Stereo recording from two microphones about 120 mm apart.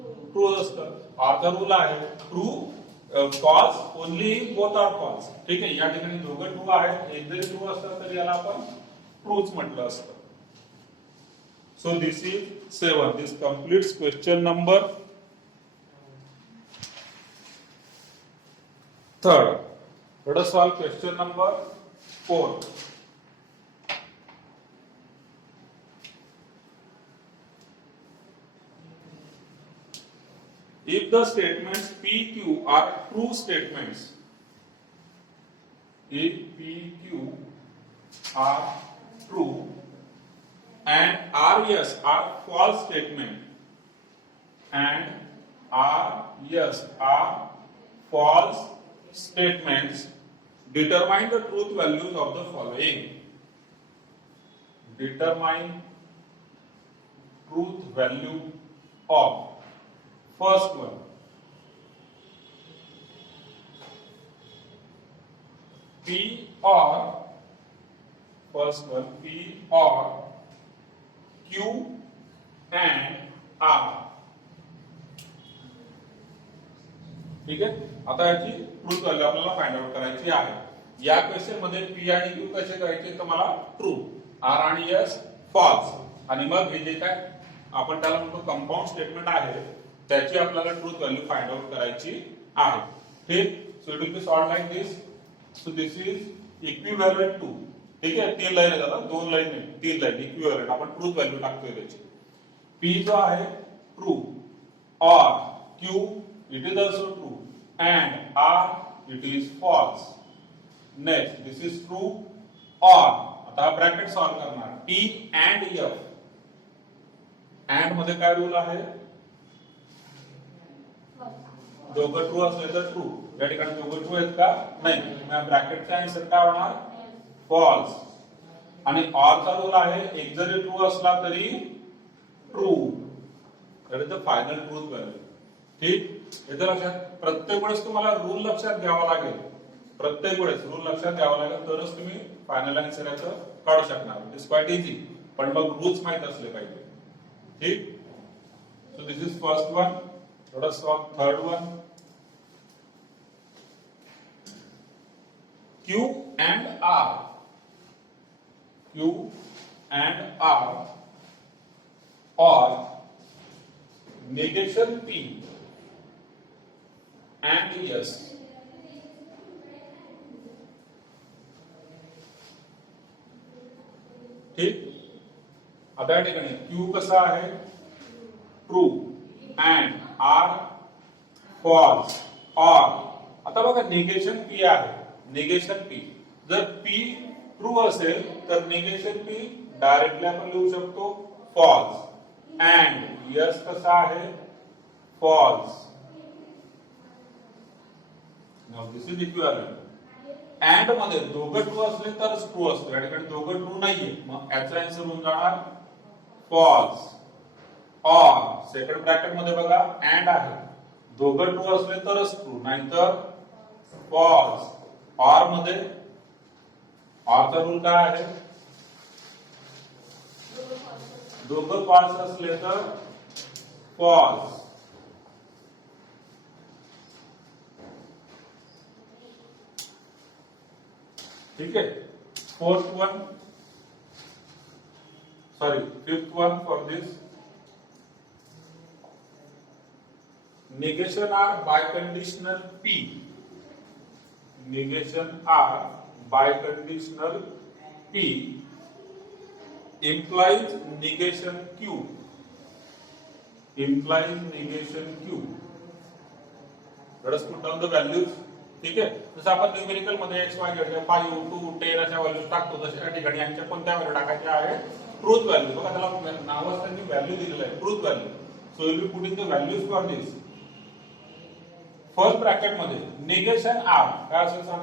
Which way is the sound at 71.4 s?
25° right (ahead or behind).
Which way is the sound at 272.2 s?
35° right (ahead or behind).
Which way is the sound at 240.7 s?
30° right (ahead or behind).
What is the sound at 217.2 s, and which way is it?
A man's voice, 30° right (ahead or behind).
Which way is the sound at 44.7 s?
25° right (ahead or behind).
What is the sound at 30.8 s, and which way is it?
A man's voice, 25° right (ahead or behind).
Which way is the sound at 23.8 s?
25° right (ahead or behind).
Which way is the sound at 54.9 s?
25° right (ahead or behind).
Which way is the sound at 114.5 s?
35° right (ahead or behind).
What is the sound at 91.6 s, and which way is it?
A man's voice, 25° right (ahead or behind).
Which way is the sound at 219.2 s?
30° right (ahead or behind).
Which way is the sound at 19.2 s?
30° right (ahead or behind).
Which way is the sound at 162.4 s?
30° right (ahead or behind).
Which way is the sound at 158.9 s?
30° right (ahead or behind).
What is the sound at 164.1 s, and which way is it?
A man's voice, 30° right (ahead or behind).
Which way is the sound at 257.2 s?
30° right (ahead or behind).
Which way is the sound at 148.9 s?
30° right (ahead or behind).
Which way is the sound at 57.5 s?
25° right (ahead or behind).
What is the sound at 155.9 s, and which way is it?
A man's voice, 30° right (ahead or behind).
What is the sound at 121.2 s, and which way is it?
A man's voice, 35° right (ahead or behind).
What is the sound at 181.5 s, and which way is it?
A man's voice, 30° right (ahead or behind).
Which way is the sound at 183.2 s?
30° right (ahead or behind).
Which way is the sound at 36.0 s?
25° right (ahead or behind).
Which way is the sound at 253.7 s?
25° right (ahead or behind).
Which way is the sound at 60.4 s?
25° right (ahead or behind).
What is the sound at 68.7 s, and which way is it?
A man's voice, 30° right (ahead or behind).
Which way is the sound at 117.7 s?
30° right (ahead or behind).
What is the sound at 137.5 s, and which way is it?
A man's voice, 30° right (ahead or behind).